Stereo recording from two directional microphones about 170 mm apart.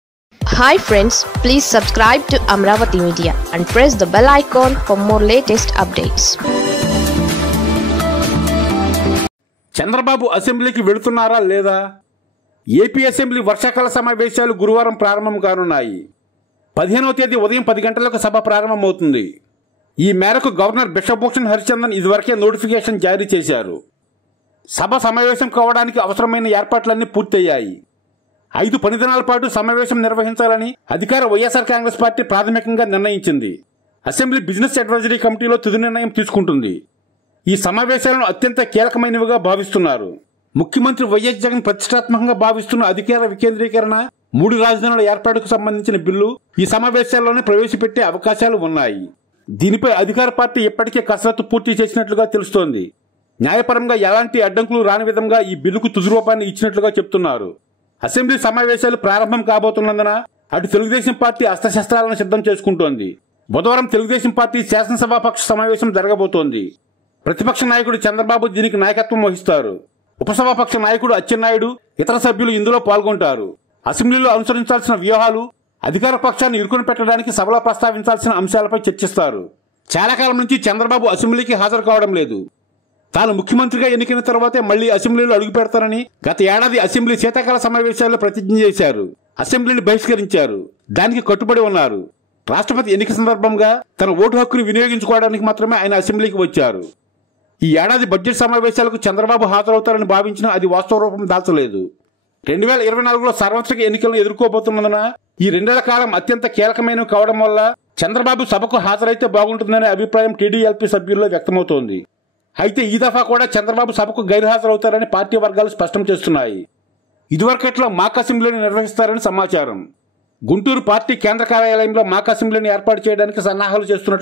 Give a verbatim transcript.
Hi friends, please subscribe to Amravati Media and press the bell icon for more latest updates. Chandrababu అసెంబ్లీకి వెళుతున్నారా లేదా? AP assembly వర్షాకాల సమావేశాలు గురువారం ప్రారంభం కానున్నాయి. పదిహేనవ తేదీ ఉదయం పది గంటలకు సభ ప్రారంభమవుతుంది. ఈ మేరకు గవర్నర్ బిశ్వభూషణ్ హరిచందన్ ఇదివరకే నోటిఫికేషన్ జారీ చేశారు. సభ సమావేశం కావడానికి అవసరమైన ఏర్పాట్లన్నీ పూర్తయ్యాయి. ఐదు పని దినాల పాటు సమావేశం నిర్వహించాలని అధికార వైఎస్ఆర్ కాంగ్రెస్ పార్టీ ప్రాథమికంగా నిర్ణయించింది. అసెంబ్లీ బిజినెస్ అడ్వైజరీ కమిటీలో తుది నిర్ణయం తీసుకుంటుంది. ఈ సమావేశాలను అత్యంత కీలకమైనవిగా భావిస్తున్నారు. ముఖ్యమంత్రి వైఎస్ జగన్ ప్రతిష్టాత్మకంగా భావిస్తున్న అధికార వికేంద్రీకరణ, మూడు రాజధానుల ఏర్పాటుకు సంబంధించిన బిల్లు ఈ సమావేశాల్లోనే ప్రవేశపెట్టే అవకాశాలు ఉన్నాయి. దీనిపై అధికార పార్టీ ఇప్పటికే కసరత్తు పూర్తి చేసినట్లుగా తెలుస్తోంది. న్యాయపరంగా ఎలాంటి అడ్డంకులు రాని విధంగా ఈ బిల్లుకు తుది రూపాన్ని ఇచ్చినట్లుగా చెప్తున్నారు. అసెంబ్లీ సమావేశాలు ప్రారంభం కాబోతున్నందున అటు తెలుగుదేశం పార్టీ అస్త్రశస్త్రాలను సిద్ధం చేసుకుంటోంది. బుధవారం తెలుగుదేశం పార్టీ శాసనసభాపక్ష సమావేశం జరగబోతోంది. ప్రతిపక్ష నాయకుడు చంద్రబాబు దీనికి నాయకత్వం వహిస్తారు. ఉపసభాపక్ష నాయకుడు అచ్చెన్నాయుడు, ఇతర సభ్యులు ఇందులో పాల్గొంటారు. అసెంబ్లీలో అనుసరించాల్సిన వ్యూహాలు, అధికార పక్షాన్ని ఇరుకుని పెట్టడానికి సభలో ప్రస్తావించాల్సిన అంశాలపై చర్చిస్తారు. చాలా కాలం నుంచి చంద్రబాబు అసెంబ్లీకి హాజరు కావడం లేదు. తాను ముఖ్యమంత్రిగా ఎన్నికైన తర్వాతే మళ్లీ అసెంబ్లీలో అడుగు పెడతారని గత ఏడాది అసెంబ్లీ శీతాకాల సమావేశాల్లో ప్రతిజ్ఞ చేశారు. అసెంబ్లీని బహిష్కరించారు. దానికి కట్టుబడి ఉన్నారు. రాష్ట్రపతి ఎన్నిక సందర్భంగా తన ఓటు హక్కును వినియోగించుకోవడానికి మాత్రమే ఆయన అసెంబ్లీకి వచ్చారు. ఈ ఏడాది బడ్జెట్ సమావేశాలకు చంద్రబాబు హాజరవుతారని భావించినా అది వాస్తవ రూపం దాల్చలేదు. రెండు వేల ఇరవై నాలుగులో సార్వత్రిక ఎన్నికలను ఎదుర్కోబోతున్నందున ఈ రెండేళ్ల కాలం అత్యంత కీలకమైనవి కావడం వల్ల చంద్రబాబు సభకు హాజరైతే బాగుంటుందనే అభిప్రాయం టీడీఎల్పీ సభ్యుల్లో వ్యక్తమవుతోంది. అయితే ఈ దఫా కూడా చంద్రబాబు సభకు గైర్హాజరవుతారని పార్టీ వర్గాలు స్పష్టం చేస్తున్నాయి. ఇదివరకట్లో మాక్ అసెంబ్లీని నిర్వహిస్తారని సమాచారం. గుంటూరు పార్టీ కేంద్ర కార్యాలయంలో మాక్ అసెంబ్లీని ఏర్పాటు చేయడానికి సన్నాహాలు చేస్తున్నట్లు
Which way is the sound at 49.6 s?
30° left (ahead or behind).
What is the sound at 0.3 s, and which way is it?
Speech, centre (ahead or behind).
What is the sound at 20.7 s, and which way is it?
A man's voice, 30° left (ahead or behind).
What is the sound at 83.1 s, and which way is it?
A man's voice, 45° left (ahead or behind).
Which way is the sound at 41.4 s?
35° left (ahead or behind).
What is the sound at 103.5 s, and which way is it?
A man's voice, 30° left (ahead or behind).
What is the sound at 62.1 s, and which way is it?
A man's voice, 30° left (ahead or behind).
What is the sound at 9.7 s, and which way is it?
A man's voice, 35° left (ahead or behind).